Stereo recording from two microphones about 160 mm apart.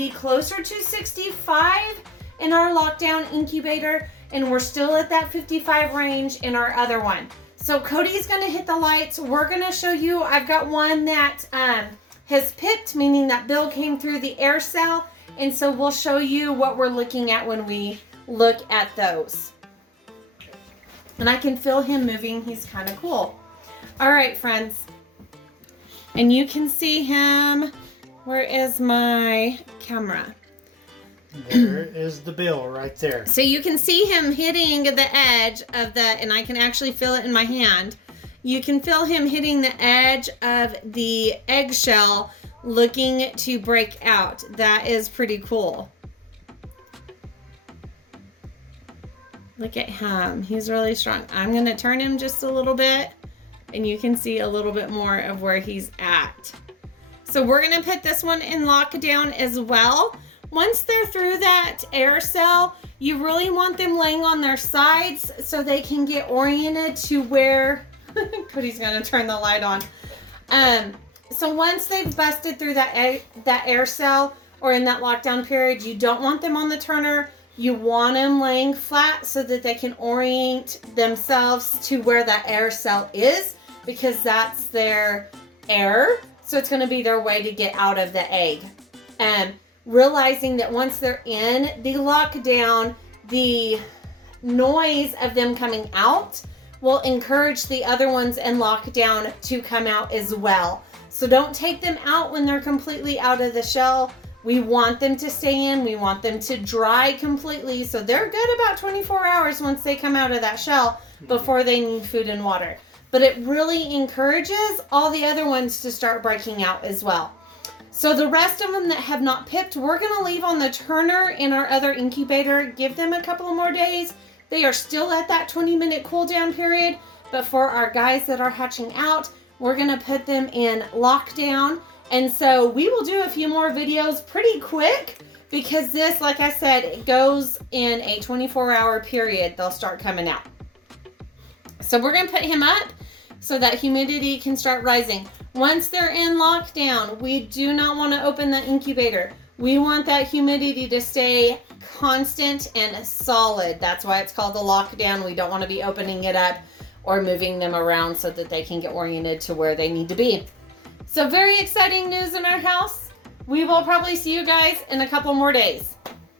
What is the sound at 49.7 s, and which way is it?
Speech, 50° left (ahead or behind).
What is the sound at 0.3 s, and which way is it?
A woman's voice, 15° left (ahead or behind).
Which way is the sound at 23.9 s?
20° left (ahead or behind).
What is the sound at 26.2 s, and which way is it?
Music, 40° left (ahead or behind).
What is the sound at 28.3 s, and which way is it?
A woman's voice, 35° left (ahead or behind).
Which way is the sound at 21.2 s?
20° left (ahead or behind).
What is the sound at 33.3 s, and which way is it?
A woman's voice, 50° left (ahead or behind).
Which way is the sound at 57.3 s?
50° left (ahead or behind).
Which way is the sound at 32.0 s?
20° right (ahead or behind).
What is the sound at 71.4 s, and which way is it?
Speech, 25° left (ahead or behind).